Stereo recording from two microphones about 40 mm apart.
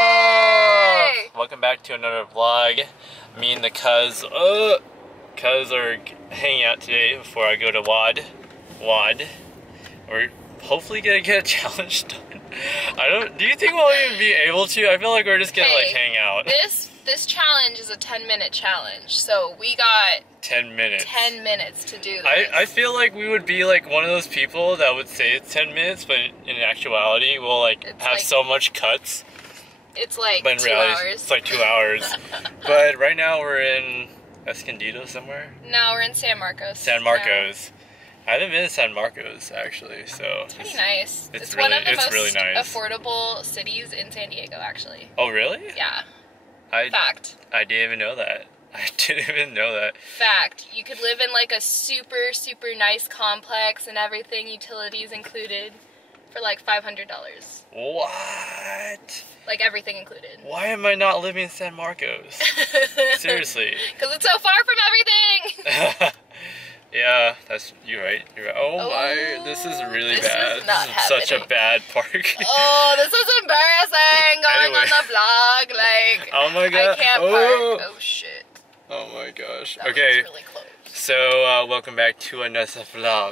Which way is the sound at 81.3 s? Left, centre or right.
Centre.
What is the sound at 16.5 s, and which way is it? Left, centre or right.
A woman's voice, left.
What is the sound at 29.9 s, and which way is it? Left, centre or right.
A woman's voice, centre.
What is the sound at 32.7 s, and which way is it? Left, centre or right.
Speech, centre.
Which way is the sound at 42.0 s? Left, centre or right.
Left.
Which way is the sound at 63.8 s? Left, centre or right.
Left.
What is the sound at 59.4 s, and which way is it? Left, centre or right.
Speech, left.